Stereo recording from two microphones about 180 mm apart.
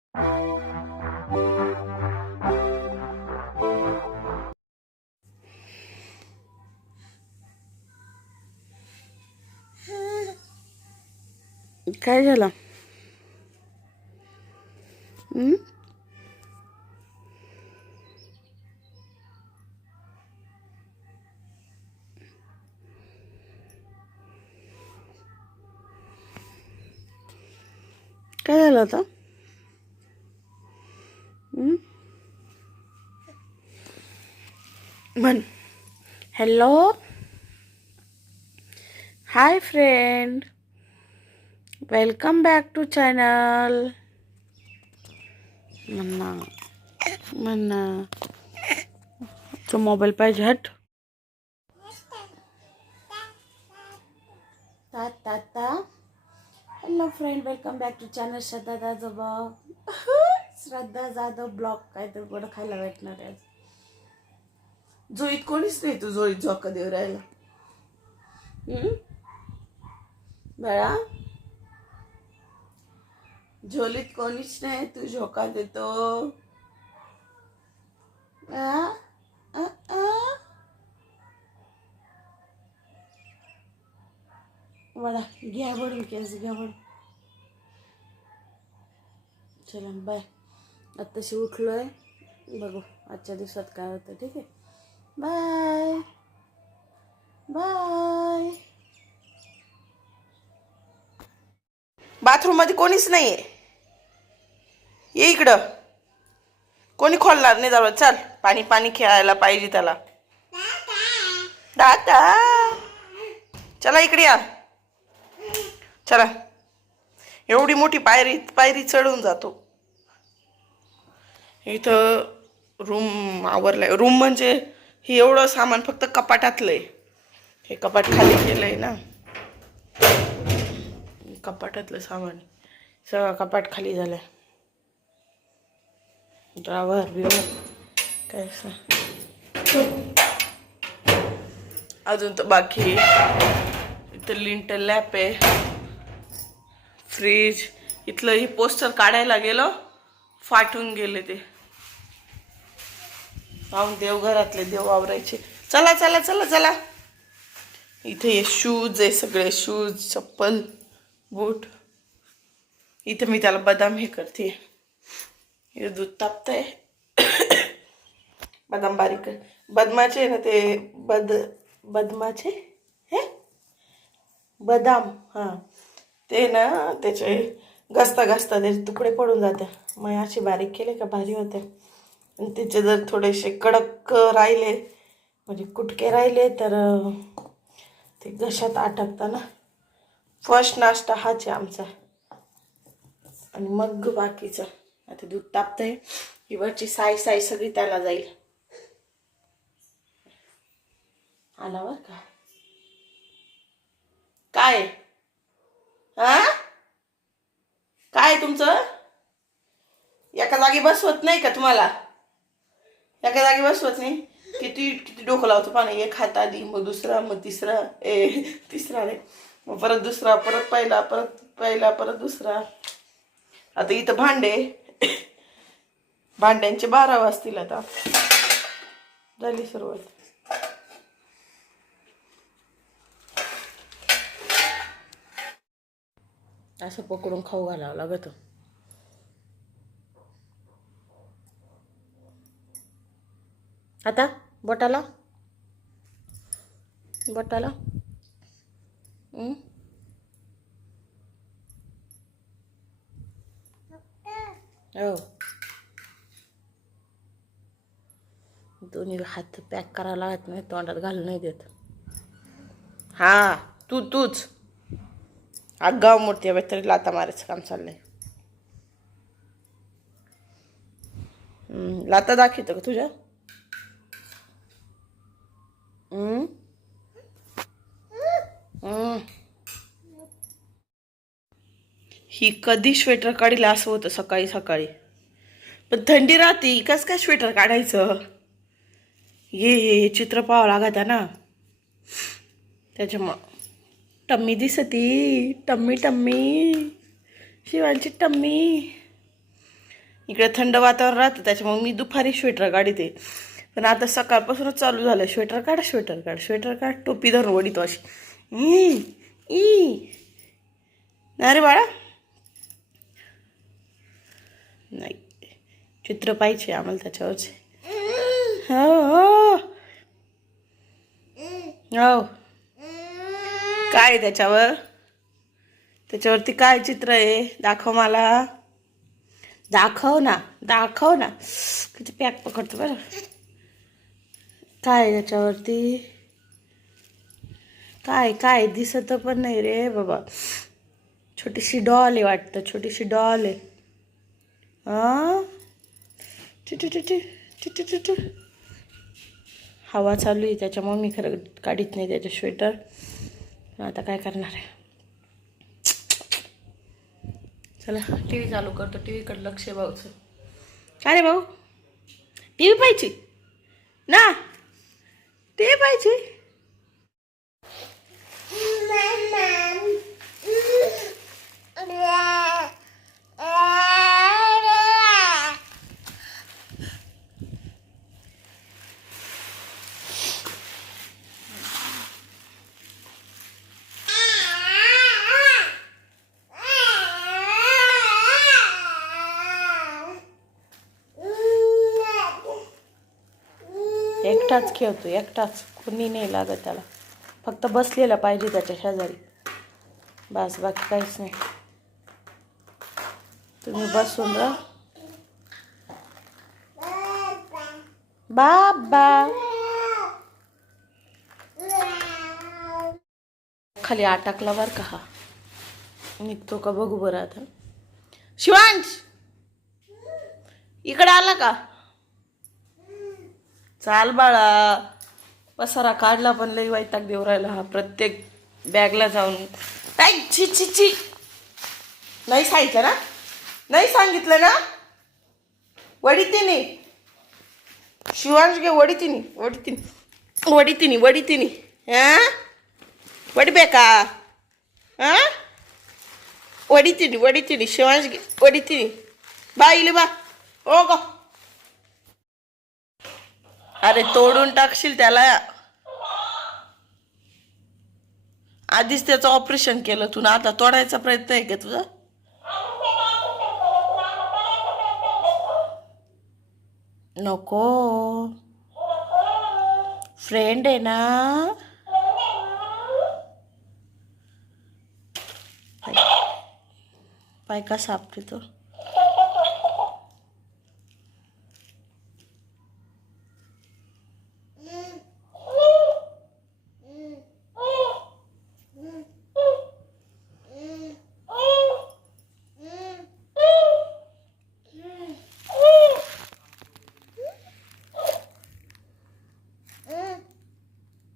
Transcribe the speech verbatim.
काय झालं? हम्म काय झालं आता? हम्म म्हण hello, hi friend, welcome back to channel. म्हणा म्हणा तो मोबाईल पाहिजे. हट. ता ता ता hello friend, welcome back to channel Shraddha Jadhav blog. Shraddha Jadhav blog काय तर गोड खायला भेटणार आहे. जोईत कोणीच नाही, तू जोईत झोका देऊ राहिला. हम्म बाळा, झोलीत कोणीच नाही, तू झोका देतो. आ आ आ वडा घ्या बडून, केस घ्या बडून. चला बाय. आत्ताशी उठलोय, बघू आजच्या दिवसात काय होतं. ठीक आहे, बाय बाय. बाथरूम मध्ये कोणीच नाहीये. ये इकडं, कोणी खोलणार नाही दरवाजा. चल, पाणी पाणी खेळायला पाहिजे त्याला. दादा चला इकडे या. चला, एवढी मोठी पायरी पायरी चढून जातो. इथं रूम आवरलाय. रूम म्हणजे हे एवढं सामान फक्त कपाटातलंय. हे कपाट खाली केलंय ना, कपाटातलं सामान सगळं कपाट खाली झालंय. ड्रावर बिवर काय असं अजून तर बाकी. इथं लिंटल लॅप आहे, फ्रीज. इथलं ही पोस्टर काढायला गेलो, फाटून गेले ते. पाहून देवघरातले देव आवरायचे. चला चला चला चला. इथे हे शूज आहे, सगळे शूज, चप्पल, बूट. इथे मी त्याला बदाम हे करते. हे दूध तापतंय. बदाम बारीक बदमाचे ना ते, बद बदमाचे हे बदाम, हां ते ना त्याचे घासता घासता त्याचे तुकडे पडून जाते. मग असे बारीक केले का भारी होते. आणि त्याचे जर थोडेसे कडक राहिले, म्हणजे कुटके राहिले, तर ते घशात अटकताना. फर्स्ट नाश्ता हाच आहे आमचा, आणि मग बाकीचं. आता दूध तापतंय. ही वरची साई साई सगळी त्याला जाईल. आला बर का काय? हा काय तुमचं? एका जागी बसवत नाही का तुम्हाला? एका जागी बसवत नाही. किती किती डोकं लावतो पाणी. एक हात आधी, मग दुसरा, मग तिसरा, ए तिसरा रे, मग परत दुसरा, परत पहिला, परत पहिला, परत दुसरा. आता इथं भांडे, भांड्यांचे बारा वाजतील. आता झाली सुरुवात. असं पकडून खाऊ घालावं लागत. आता बोटाला बोटाला हम्म हो दोन्ही हात पॅक करायला लागत नाही, तोंडात घालू नाही देत. हा तू तूच आगाव मूर्ती आहे तरी लाता मारायचं काम चाललंय. लाता दाखवतो का तुझ्या? ही कधी स्वेटर काढील असं होतं सकाळी सकाळी, पण थंडी राहते कस काय स्वेटर काढायचं. ये हे चित्र पाहावं लागत आहे ना, त्याच्यामुळं. टम्मी दिसती, टम्मी टम्मी शिवांची टम्मी. इकडे थंड वातावरण राहतं त्याच्यामुळे मी दुपारी स्वेटर काढते, पण आता सकाळपासूनच चालू झालं स्वेटर काढ स्वेटर काढ स्वेटर काढ. टोपी धरून वडीतो अशी ई. नाही रे बाळा, नाही चित्र पाहिजे आम्हाला त्याच्यावरचे. हो हो हो काय त्याच्यावर, त्याच्यावरती काय चित्र आहे दाखव मला, दाखव ना दाखव ना. किती पॅक पकडतो बरं. काय त्याच्यावरती काय काय दिसत पण नाही रे बाबा. छोटीशी डॉल आहे वाटतं, छोटीशी डॉल आहे. हा टिटू टिटू टिटू टिटू हवा चालू आहे त्याच्यामुळे मी खरं काढीत नाही त्याचं स्वेटर. आता काय करणार आहे. चला टी व्ही चालू करतो, टी व्हीकडे लक्ष आहे भाऊचं. काय रे भाऊ, टी व्ही पाहिजे ना, टी व्ही पाहिजे. एकटाच खेळतो, एकटाच, कोणी नाही लागत त्याला. फक्त बसलेला पाहिजे त्याच्या शेजारी, बस बाकी काहीच नाही. तुम्ही बसून राहा. बाबा खाली अटकला बर का, हा निघतो का बघू बरं आता. शिवांश इकडे आला का, चाल बाळा. पसारा काढला पण लई वैताग देऊ राहिला हा. प्रत्येक बॅगला जाऊन काय छी छी छी. नाही सांगितलं ना, नाही सांगितलं ना. वडी तिनी शिवांश घे, वडी तिनी वडी तिनी वडी तिनी वडी तिनी हा वडी बेका हा वडी तिनी वडी तिनी शिवांश घे वडी तिनी. बा इले बा ओ गो. अरे तोडून टाकशील त्याला, आधीच त्याचं ऑपरेशन केलं तू ना, आता तोडायचा प्रयत्न आहे का तुझा. नको, फ्रेंड आहे ना. पाय का सापते तो.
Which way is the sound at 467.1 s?
15° right (ahead or behind).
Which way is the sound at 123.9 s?
10° left (ahead or behind).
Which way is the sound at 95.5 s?
20° right (ahead or behind).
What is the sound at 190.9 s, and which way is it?
Speech, centre (ahead or behind).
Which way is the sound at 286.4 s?
20° left (ahead or behind).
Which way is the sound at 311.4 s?
10° left (ahead or behind).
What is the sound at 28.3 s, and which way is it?
Speech, 5° left (ahead or behind).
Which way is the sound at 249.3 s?
Centre (ahead or behind).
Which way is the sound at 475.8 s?
10° left (ahead or behind).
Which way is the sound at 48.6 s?
5° right (ahead or behind).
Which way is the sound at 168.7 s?
10° right (ahead or behind).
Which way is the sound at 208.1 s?
Centre (ahead or behind).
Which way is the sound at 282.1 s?
5° left (ahead or behind).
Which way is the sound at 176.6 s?
Centre (ahead or behind).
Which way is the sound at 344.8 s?
15° left (ahead or behind).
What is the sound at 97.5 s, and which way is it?
Child singing, 20° right (ahead or behind).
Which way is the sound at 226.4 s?
Centre (ahead or behind).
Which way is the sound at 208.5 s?
Centre (ahead or behind).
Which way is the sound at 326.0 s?
15° left (ahead or behind).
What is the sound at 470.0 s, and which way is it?
Speech, 15° right (ahead or behind).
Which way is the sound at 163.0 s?
5° left (ahead or behind).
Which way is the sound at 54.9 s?
20° right (ahead or behind).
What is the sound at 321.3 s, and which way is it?
Babbling, 5° left (ahead or behind).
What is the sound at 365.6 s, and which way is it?
A woman's voice, 10° left (ahead or behind).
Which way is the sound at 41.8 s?
15° left (ahead or behind).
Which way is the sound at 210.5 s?
Centre (ahead or behind).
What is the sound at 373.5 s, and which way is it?
Cat, 5° left (ahead or behind).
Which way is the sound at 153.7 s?
10° right (ahead or behind).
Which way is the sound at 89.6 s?
30° right (ahead or behind).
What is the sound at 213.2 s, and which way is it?
Speech, centre (ahead or behind).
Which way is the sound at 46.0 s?
5° left (ahead or behind).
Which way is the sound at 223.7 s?
Centre (ahead or behind).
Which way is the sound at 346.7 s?
15° left (ahead or behind).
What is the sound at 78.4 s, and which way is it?
Speech, 20° right (ahead or behind).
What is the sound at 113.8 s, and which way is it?
A woman's voice, 5° left (ahead or behind).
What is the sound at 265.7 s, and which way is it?
Speech, 10° right (ahead or behind).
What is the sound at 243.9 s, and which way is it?
Speech, 10° left (ahead or behind).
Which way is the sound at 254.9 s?
35° right (ahead or behind).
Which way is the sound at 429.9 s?
10° left (ahead or behind).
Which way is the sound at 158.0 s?
5° left (ahead or behind).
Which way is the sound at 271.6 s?
35° right (ahead or behind).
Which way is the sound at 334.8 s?
15° left (ahead or behind).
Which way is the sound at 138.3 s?
5° left (ahead or behind).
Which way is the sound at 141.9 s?
20° left (ahead or behind).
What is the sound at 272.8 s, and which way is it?
Speech, 30° right (ahead or behind).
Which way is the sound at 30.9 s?
5° left (ahead or behind).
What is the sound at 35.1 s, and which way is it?
Speech, 10° left (ahead or behind).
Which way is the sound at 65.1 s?
15° right (ahead or behind).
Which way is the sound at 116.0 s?
5° left (ahead or behind).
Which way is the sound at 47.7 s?
5° left (ahead or behind).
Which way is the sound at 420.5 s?
Centre (ahead or behind).